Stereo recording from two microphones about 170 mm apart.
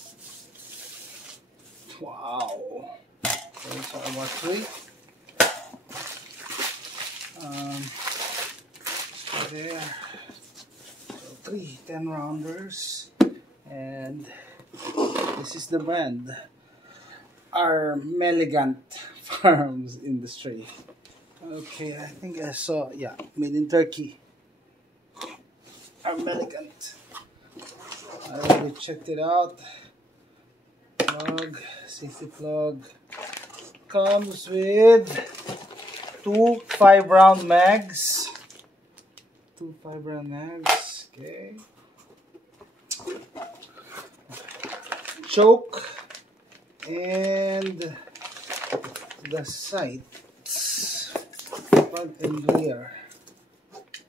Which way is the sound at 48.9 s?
10° right (ahead or behind).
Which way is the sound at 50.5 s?
Centre (ahead or behind).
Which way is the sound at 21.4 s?
30° right (ahead or behind).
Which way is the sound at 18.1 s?
30° right (ahead or behind).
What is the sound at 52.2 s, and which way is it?
Speech, 10° right (ahead or behind).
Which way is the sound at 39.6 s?
30° right (ahead or behind).